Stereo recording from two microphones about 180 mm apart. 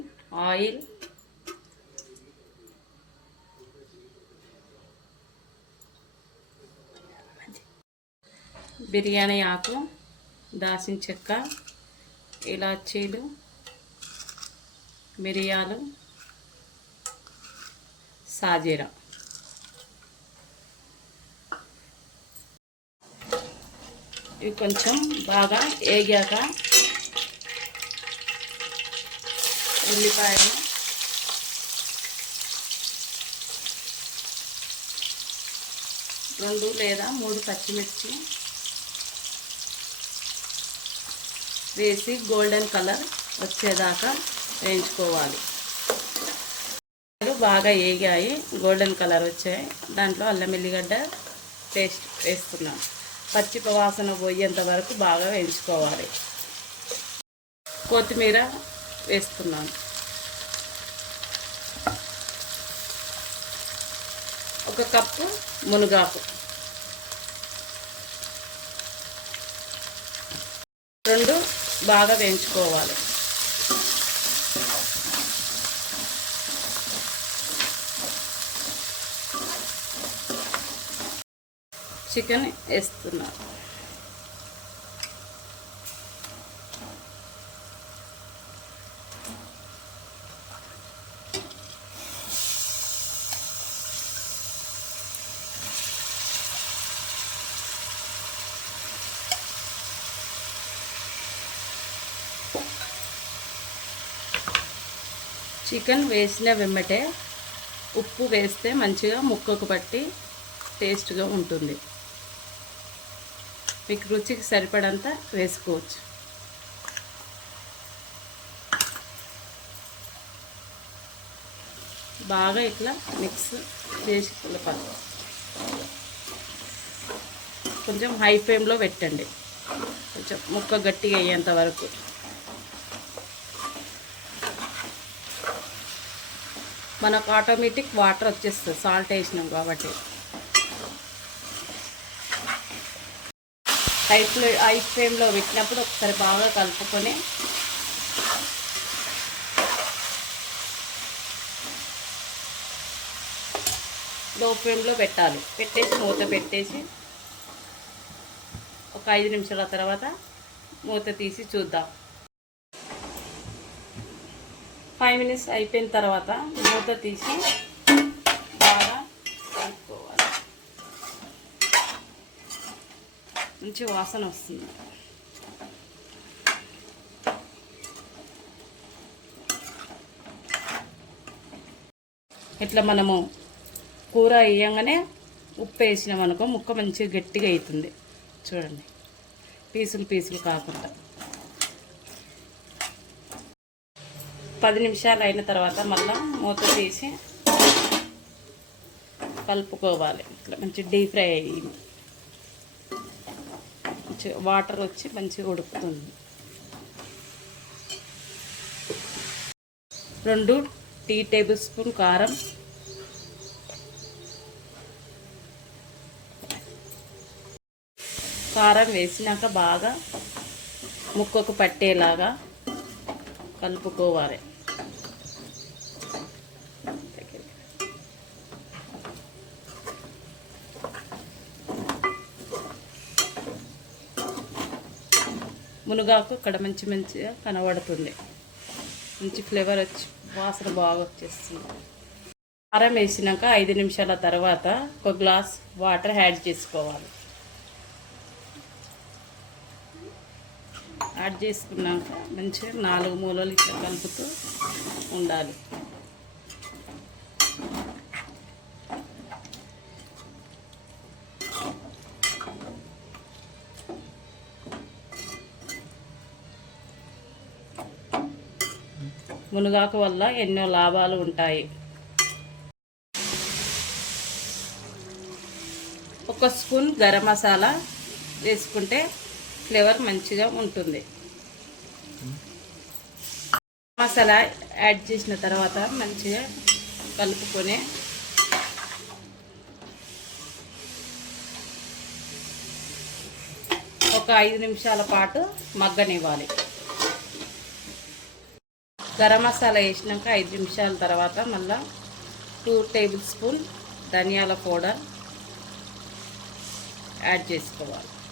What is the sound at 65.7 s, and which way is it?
Speech, 70° left (ahead or behind).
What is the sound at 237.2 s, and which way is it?
Speech, 55° left (ahead or behind).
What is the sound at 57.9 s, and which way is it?
Speech, 70° left (ahead or behind).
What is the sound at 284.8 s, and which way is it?
A woman's voice, 60° left (ahead or behind).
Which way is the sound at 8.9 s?
70° left (ahead or behind).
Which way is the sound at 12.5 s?
65° left (ahead or behind).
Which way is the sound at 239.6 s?
55° left (ahead or behind).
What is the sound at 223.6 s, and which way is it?
Speech, 50° left (ahead or behind).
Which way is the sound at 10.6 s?
65° left (ahead or behind).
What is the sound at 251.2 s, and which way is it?
Speech, 60° left (ahead or behind).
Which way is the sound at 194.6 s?
45° left (ahead or behind).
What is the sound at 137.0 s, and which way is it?
Speech, 65° left (ahead or behind).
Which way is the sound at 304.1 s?
65° left (ahead or behind).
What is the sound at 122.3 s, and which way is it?
Speech, 70° left (ahead or behind).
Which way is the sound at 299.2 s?
55° left (ahead or behind).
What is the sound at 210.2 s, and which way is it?
Speech, 60° left (ahead or behind).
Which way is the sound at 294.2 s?
65° left (ahead or behind).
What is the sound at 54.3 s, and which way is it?
Speech, 60° left (ahead or behind).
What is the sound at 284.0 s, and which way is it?
Speech, 60° left (ahead or behind).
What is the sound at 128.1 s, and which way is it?
Speech, 70° left (ahead or behind).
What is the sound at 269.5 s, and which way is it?
Speech, 50° left (ahead or behind).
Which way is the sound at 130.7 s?
70° left (ahead or behind).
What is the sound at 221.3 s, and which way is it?
Speech, 55° left (ahead or behind).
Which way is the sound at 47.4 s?
60° left (ahead or behind).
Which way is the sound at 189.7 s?
55° left (ahead or behind).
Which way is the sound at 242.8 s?
55° left (ahead or behind).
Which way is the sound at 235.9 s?
50° left (ahead or behind).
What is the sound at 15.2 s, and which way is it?
Speech, 70° left (ahead or behind).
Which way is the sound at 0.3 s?
70° left (ahead or behind).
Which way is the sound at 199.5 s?
50° left (ahead or behind).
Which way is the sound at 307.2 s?
65° left (ahead or behind).